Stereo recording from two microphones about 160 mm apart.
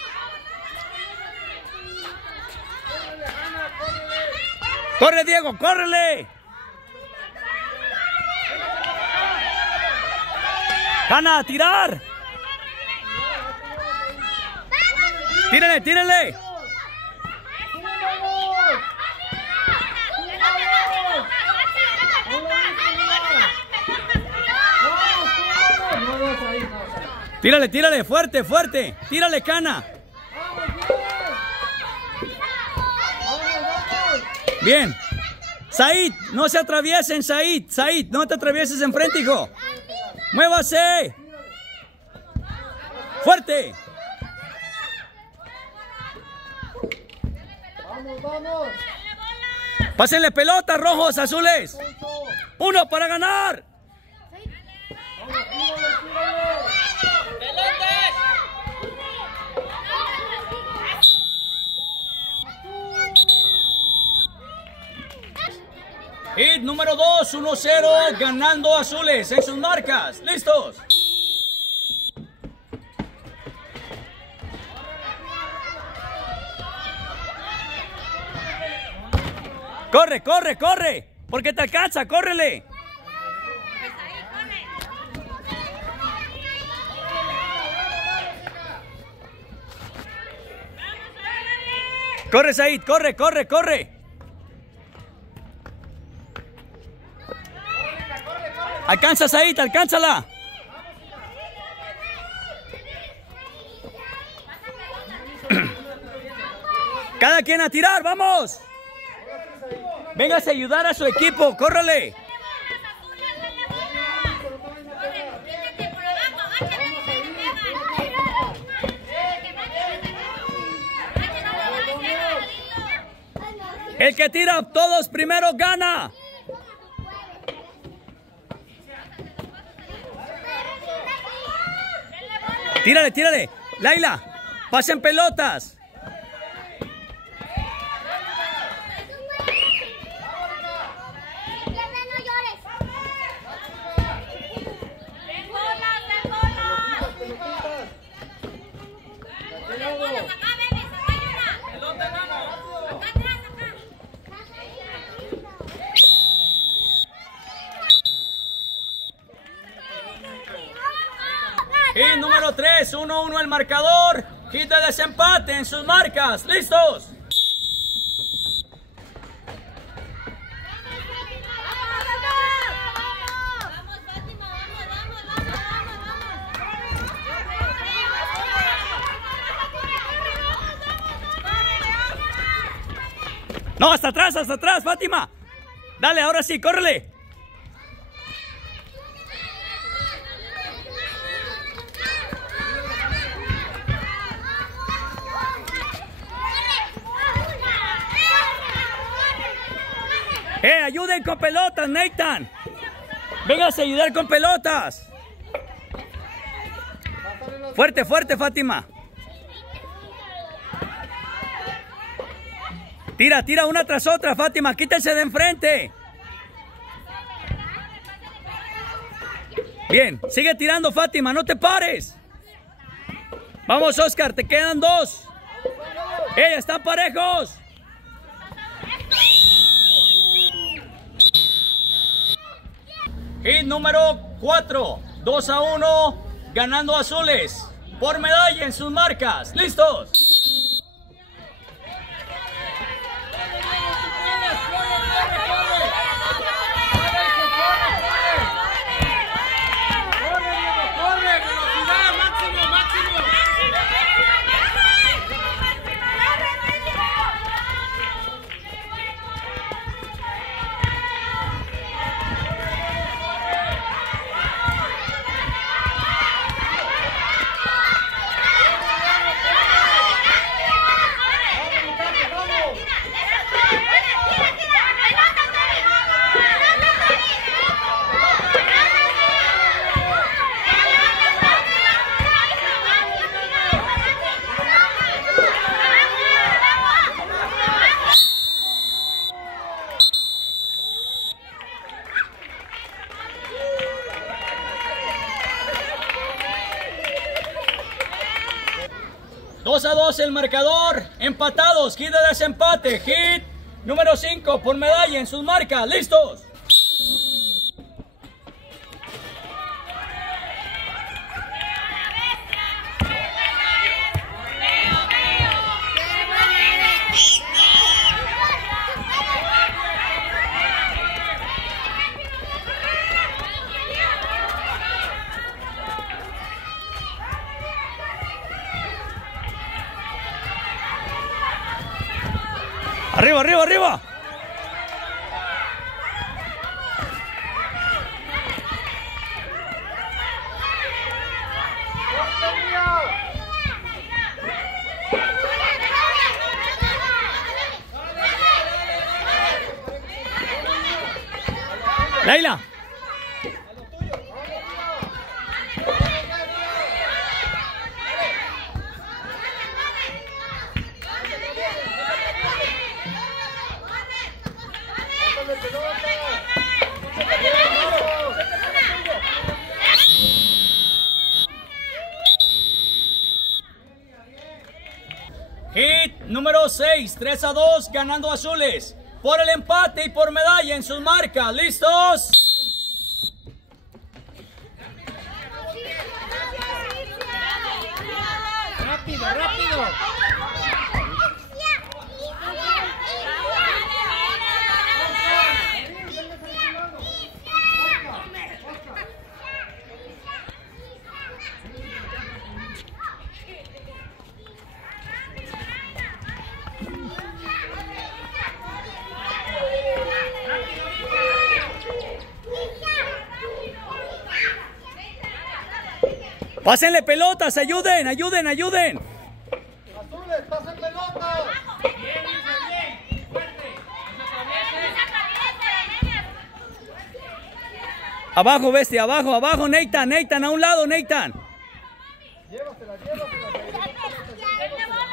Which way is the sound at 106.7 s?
15° right (ahead or behind).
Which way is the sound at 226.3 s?
15° right (ahead or behind).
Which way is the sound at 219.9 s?
15° right (ahead or behind).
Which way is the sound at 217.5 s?
55° right (ahead or behind).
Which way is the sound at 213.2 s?
15° right (ahead or behind).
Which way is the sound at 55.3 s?
55° right (ahead or behind).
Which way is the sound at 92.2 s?
10° right (ahead or behind).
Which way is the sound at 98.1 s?
20° right (ahead or behind).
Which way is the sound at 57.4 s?
90° right.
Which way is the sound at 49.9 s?
20° right (ahead or behind).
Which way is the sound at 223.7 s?
15° right (ahead or behind).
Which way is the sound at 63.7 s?
15° right (ahead or behind).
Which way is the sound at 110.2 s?
25° right (ahead or behind).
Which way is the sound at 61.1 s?
40° right (ahead or behind).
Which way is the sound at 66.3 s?
25° right (ahead or behind).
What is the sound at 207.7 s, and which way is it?
Speech, 15° right (ahead or behind).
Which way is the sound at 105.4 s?
20° right (ahead or behind).